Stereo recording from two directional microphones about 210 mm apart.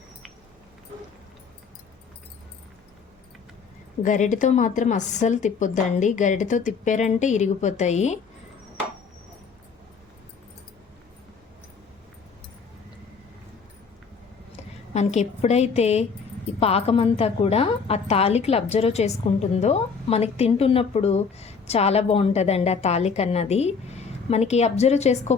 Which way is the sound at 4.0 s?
35° left (ahead or behind).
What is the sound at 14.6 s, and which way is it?
A woman's voice, 30° left (ahead or behind).